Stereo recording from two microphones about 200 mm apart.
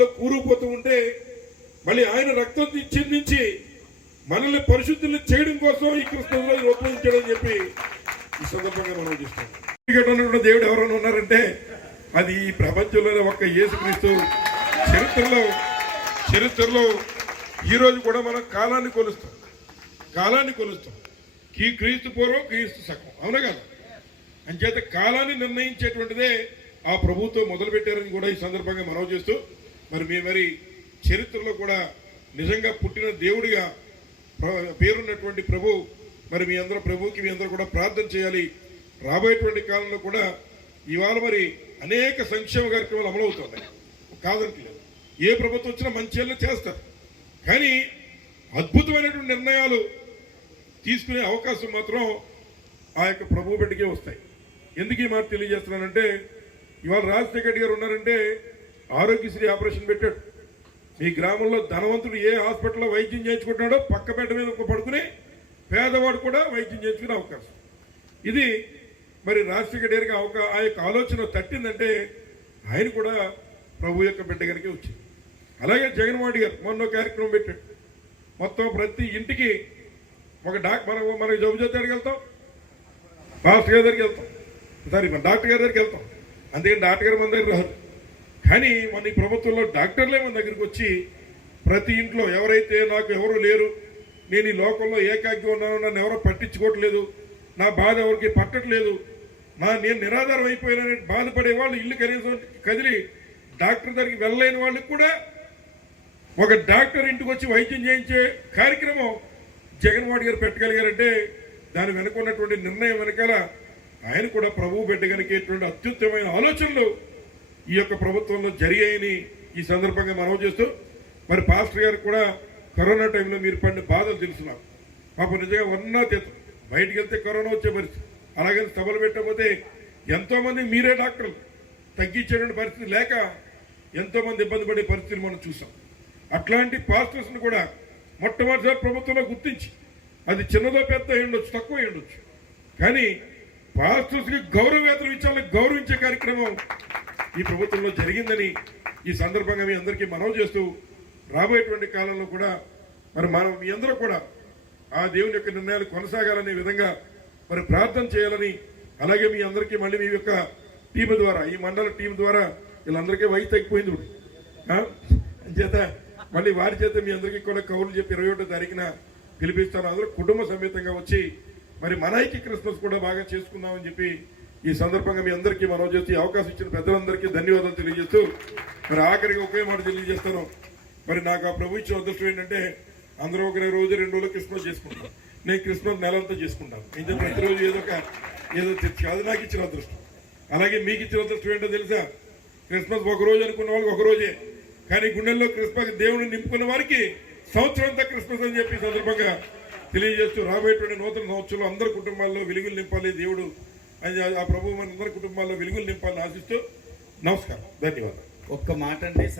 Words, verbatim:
కూరుకుపోతూ ఉంటే మళ్ళీ ఆయన రక్తం చిందించి మనల్ని పరిశుద్ధులు చేయడం కోసం ఈ క్రిస్మస్ రూపొందించడం చెప్పి ఈ సందర్భంగా మనం చూస్తాం. దేవుడు ఎవరైనా ఉన్నారంటే అది ఈ ప్రపంచంలోనే ఒక్క యేసుక్రీస్తు. చరిత్రలో చరిత్రలో ఈరోజు కూడా మనం కాలాన్ని కొలుస్తాం కాలాన్ని కొలుస్తాం ఈ క్రీస్తు పూర్వం క్రీస్తు సగం, అవునా కదా? అంచేత కాలాన్ని నిర్ణయించేటువంటిదే ఆ ప్రభుత్వం మొదలుపెట్టారని కూడా ఈ సందర్భంగా మనం చేస్తూ మరి మీ మరి చరిత్రలో కూడా నిజంగా పుట్టిన దేవుడిగా పేరున్నటువంటి ప్రభు మరి మీ అందరూ ప్రభుకి మీ అందరూ కూడా ప్రార్థన చేయాలి. రాబోయేటువంటి కాలంలో కూడా ఇవాళ మరి అనేక సంక్షేమ కార్యక్రమాలు అమలవుతున్నాయి, కాదంటలేదు. ఏ ప్రభుత్వం వచ్చినా మంచి చేస్తారు, కానీ అద్భుతమైనటువంటి నిర్ణయాలు తీసుకునే అవకాశం మాత్రం ఆ యొక్క ప్రభు బిడ్డకే వస్తాయి. ఎందుకు ఈ మాట తెలియజేస్తున్నానంటే ఇవాళ రాజశేఖర రెడ్డి గారు ఉన్నారంటే ఆరోగ్యశ్రీ ఆపరేషన్ పెట్టాడు. మీ గ్రామంలో ధనవంతుడు ఏ హాస్పిటల్లో వైద్యం చేయించుకుంటున్నాడో పక్క బెడ్ మీద పడుకుని పేదవాడు కూడా వైద్యం చేయించుకునే అవకాశం. ఇది మరి రాజశేఖర రెడ్డి గారికి అవకా ఆ యొక్క ఆలోచన తట్టిందంటే ఆయన కూడా ప్రభు యొక్క బిడ్డ గారికి వచ్చింది. అలాగే జగన్మోహన్ రెడ్డి గారు మొన్న కార్యక్రమం పెట్టాడు. మొత్తం ప్రతి ఇంటికి ఒక డాక్ మనం మనకి జబ్బు చేతి దగ్గరికి వెళ్తాం, మాస్టర్ గారి దగ్గరికి వెళ్తాం, సారీ మన డాక్టర్ గారి దగ్గరికి వెళ్తాం. అందుకని డాక్టర్ గారు మన దగ్గర రారు. కానీ మన ఈ ప్రభుత్వంలో డాక్టర్లే మన దగ్గరికి వచ్చి ప్రతి ఇంట్లో ఎవరైతే నాకు ఎవరు లేరు, నేను ఈ లోకంలో ఏకాగ్గా ఉన్నాను, నన్ను ఎవరో పట్టించుకోవట్లేదు, నా బాధ ఎవరికి పట్టట్లేదు, నా నేను నిరాధారం అయిపోయినని బాధపడే వాళ్ళు ఇల్లు కనీసం కదిలి డాక్టర్ దగ్గరికి వెళ్ళలేని వాళ్ళకి కూడా ఒక డాక్టర్ ఇంటికి వచ్చి వైద్యం చేయించే కార్యక్రమం జగన్మోహన్ గారు పెట్టగలిగారంటే దాని వెనుక ఉన్నటువంటి నిర్ణయం వెనకాల ఆయన కూడా ప్రభువు పెట్టగలిగేటువంటి అత్యుత్తమైన ఆలోచనలు ఈ యొక్క ప్రభుత్వంలో జరిగాయని ఈ సందర్భంగా మనం చేస్తూ మరి పాస్టర్ గారు కూడా కరోనా టైంలో మీరు పడిన బాధలు తెలుసున్నారు. పాపం నిజంగా ఉన్నతీతం బయటికి వెళ్తే కరోనా వచ్చే పరిస్థితి, అలాగని సభలు పెట్టకపోతే ఎంతోమంది మీరే డాక్టర్లు తగ్గించేటువంటి పరిస్థితి లేక ఎంతోమంది ఇబ్బంది పడే పరిస్థితులు మనం చూసాం. అట్లాంటి పాస్టర్స్ని కూడా మొట్టమొదటిసారి ప్రభుత్వంలో గుర్తించి, అది చిన్నదో పెద్ద ఉండొచ్చు తక్కువ ఉండొచ్చు, కానీ పాస్టర్స్కి గౌరవవేతనం ఇచ్చాలని గౌరవించే కార్యక్రమం ఈ ప్రభుత్వంలో జరిగిందని ఈ సందర్భంగా మీ అందరికీ మనవి చేస్తూ రాబోయేటువంటి కాలంలో కూడా మరి మనం మీ అందరూ కూడా ఆ దేవుని యొక్క నిర్ణయాలు కొనసాగాలనే విధంగా మరి ప్రార్థన చేయాలని, అలాగే మీ అందరికీ మళ్ళీ మీ యొక్క టీం ద్వారా ఈ మండల టీం ద్వారా వీళ్ళందరికీ వయసు తగ్గిపోయింది చేత మళ్ళీ వారి చేత మీ అందరికీ కూడా కౌరులు చెప్పి ఇరవై ఒకటో తారీఖున పిలిపిస్తాను. అందరూ కుటుంబ సమేతంగా వచ్చి మరి మనైకి క్రిస్మస్ కూడా బాగా చేసుకుందామని చెప్పి ఈ సందర్భంగా మీ అందరికీ మనవి చేసి అవకాశం ఇచ్చిన పెద్దలందరికీ ధన్యవాదాలు తెలియజేస్తూ మరి ఆఖరికి ఒకే మాట తెలియజేస్తాను. మరి నాకు ఆ ప్రభు ఇచ్చే అదృష్టం ఏంటంటే అందరూ ఒక రోజు రెండు రోజులు క్రిస్మస్ చేసుకుంటాను, నేను క్రిస్మస్ నెలంతా చేసుకుంటాను. ఇంకా ప్రతిరోజు ఏదో ఒక ఏదో తెచ్చి అది నాకు ఇచ్చిన అదృష్టం. అలాగే మీకు ఇచ్చిన అదృష్టం ఏంటో తెలుసా? క్రిస్మస్ ఒక రోజు అనుకున్న వాళ్ళకి ఒక రోజే, కానీ గుండెల్లో క్రిస్మస్ దేవుడిని నింపుకున్న వారికి సంవత్సరం అంతా క్రిస్మస్ అని చెప్పి సందర్భంగా తెలియజేస్తూ రాబోయేటువంటి నూతన సంవత్సరంలో అందరి కుటుంబాల్లో వెలుగులు నింపాలి దేవుడు అని ఆ ప్రభు మన అందరి కుటుంబాల్లో వెలుగులు నింపాలని ఆశిస్తూ నమస్కారం, ధన్యవాదాలు. ఒక్క మాట అంటే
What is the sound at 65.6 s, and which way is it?
A man's voice, 50° right (ahead or behind).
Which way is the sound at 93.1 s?
55° right (ahead or behind).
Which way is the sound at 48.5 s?
45° right (ahead or behind).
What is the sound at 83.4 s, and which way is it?
Speech, 55° right (ahead or behind).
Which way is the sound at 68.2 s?
50° right (ahead or behind).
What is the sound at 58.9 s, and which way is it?
A man's voice, 50° right (ahead or behind).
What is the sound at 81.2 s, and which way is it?
A man's voice, 55° right (ahead or behind).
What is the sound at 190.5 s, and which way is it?
A man's voice, 50° right (ahead or behind).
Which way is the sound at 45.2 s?
45° right (ahead or behind).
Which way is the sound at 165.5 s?
45° right (ahead or behind).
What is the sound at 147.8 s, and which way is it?
A man's voice, 55° right (ahead or behind).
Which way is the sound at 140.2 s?
55° right (ahead or behind).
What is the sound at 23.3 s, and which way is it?
A man's voice, 50° right (ahead or behind).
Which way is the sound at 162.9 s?
50° right (ahead or behind).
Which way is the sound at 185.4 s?
50° right (ahead or behind).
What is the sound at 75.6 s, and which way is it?
A man's voice, 55° right (ahead or behind).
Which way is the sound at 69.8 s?
55° right (ahead or behind).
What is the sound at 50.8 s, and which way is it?
A man's voice, 50° right (ahead or behind).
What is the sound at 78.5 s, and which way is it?
A man's voice, 50° right (ahead or behind).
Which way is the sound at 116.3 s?
55° right (ahead or behind).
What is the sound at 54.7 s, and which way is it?
A man's voice, 50° right (ahead or behind).